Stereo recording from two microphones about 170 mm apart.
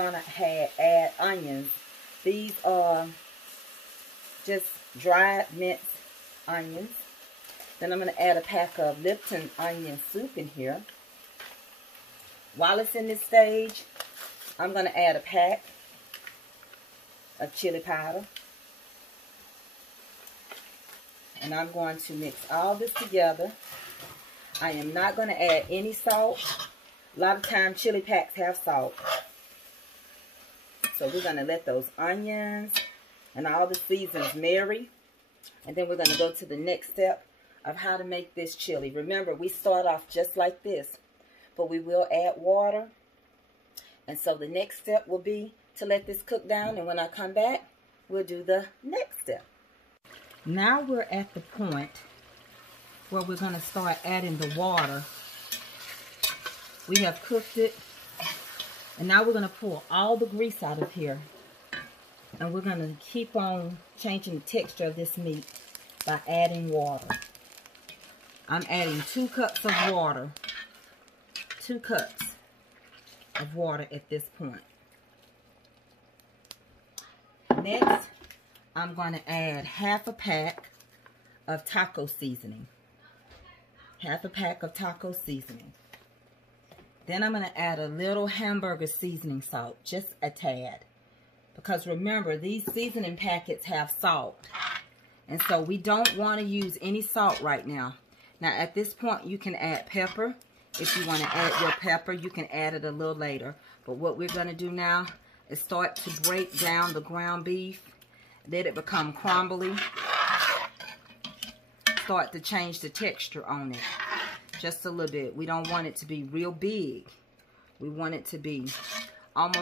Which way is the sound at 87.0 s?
25° left (ahead or behind).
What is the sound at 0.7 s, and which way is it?
Speech, 55° left (ahead or behind).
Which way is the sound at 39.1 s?
50° left (ahead or behind).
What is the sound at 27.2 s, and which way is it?
Speech, 50° left (ahead or behind).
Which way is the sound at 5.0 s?
45° left (ahead or behind).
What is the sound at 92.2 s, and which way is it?
Speech, 35° left (ahead or behind).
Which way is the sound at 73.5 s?
35° left (ahead or behind).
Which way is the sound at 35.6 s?
45° left (ahead or behind).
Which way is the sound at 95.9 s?
30° left (ahead or behind).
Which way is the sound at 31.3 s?
55° left (ahead or behind).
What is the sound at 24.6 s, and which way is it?
Speech, 35° left (ahead or behind).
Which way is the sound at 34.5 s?
60° left (ahead or behind).